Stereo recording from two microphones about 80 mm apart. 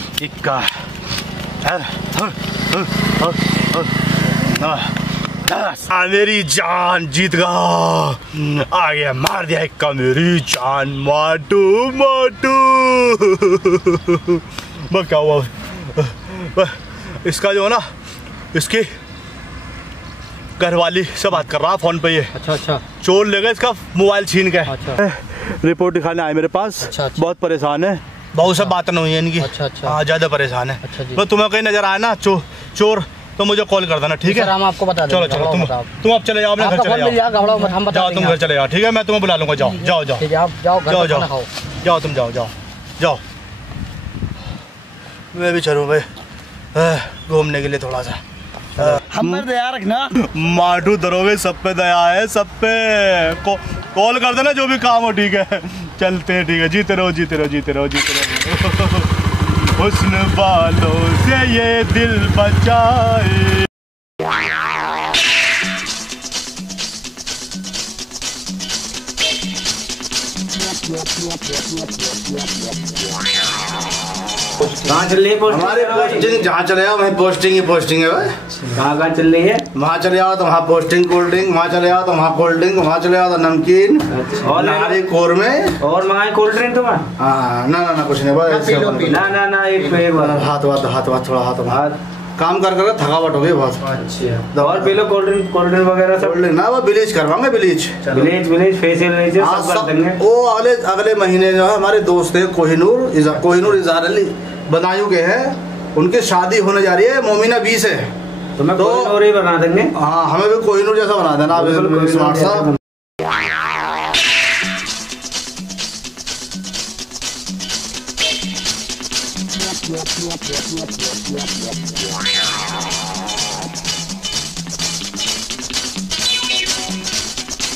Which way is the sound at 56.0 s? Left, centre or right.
Centre.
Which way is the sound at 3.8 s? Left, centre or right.
Right.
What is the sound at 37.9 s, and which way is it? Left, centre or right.
A man's voice, centre.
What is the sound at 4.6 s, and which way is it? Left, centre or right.
Speech, right.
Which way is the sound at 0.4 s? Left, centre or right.
Right.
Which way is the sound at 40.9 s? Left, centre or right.
Centre.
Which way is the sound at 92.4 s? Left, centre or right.
Centre.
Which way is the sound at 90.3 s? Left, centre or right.
Centre.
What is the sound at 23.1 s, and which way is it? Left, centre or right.
A man's voice, centre.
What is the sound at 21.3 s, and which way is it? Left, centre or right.
A man's voice, centre.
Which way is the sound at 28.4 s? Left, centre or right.
Centre.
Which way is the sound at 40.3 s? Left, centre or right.
Left.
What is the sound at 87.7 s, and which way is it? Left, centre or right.
A man's voice, centre.